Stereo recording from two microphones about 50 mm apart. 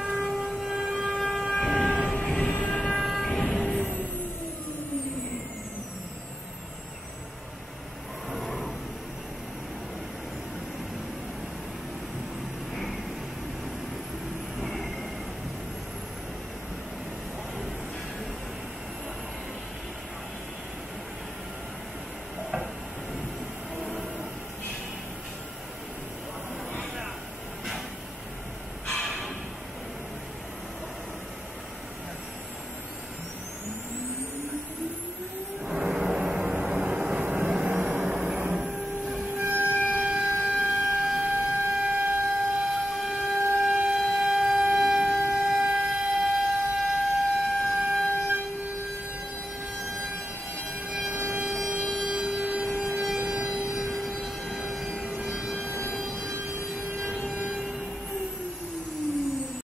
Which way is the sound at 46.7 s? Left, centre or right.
Centre.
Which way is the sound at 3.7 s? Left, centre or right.
Left.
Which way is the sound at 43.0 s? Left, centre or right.
Centre.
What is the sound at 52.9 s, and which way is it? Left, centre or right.
Civil defense siren, centre.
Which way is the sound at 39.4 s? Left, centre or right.
Right.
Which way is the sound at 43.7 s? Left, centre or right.
Centre.